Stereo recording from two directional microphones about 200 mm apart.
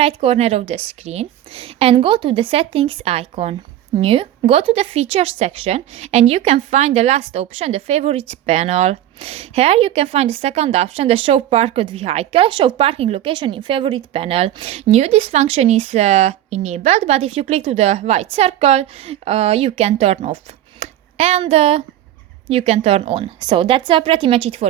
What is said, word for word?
right corner of the screen and go to the settings icon. New, go to the features section and you can find the last option, the favorites panel. Here you can find the second option, the show parked vehicle, show parking location in favorite panel. New, this function is uh, enabled, but if you click to the white circle, uh, you can turn off and uh, you can turn on. So that's uh, pretty much it for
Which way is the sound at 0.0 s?
30° right (ahead or behind).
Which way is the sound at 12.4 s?
25° right (ahead or behind).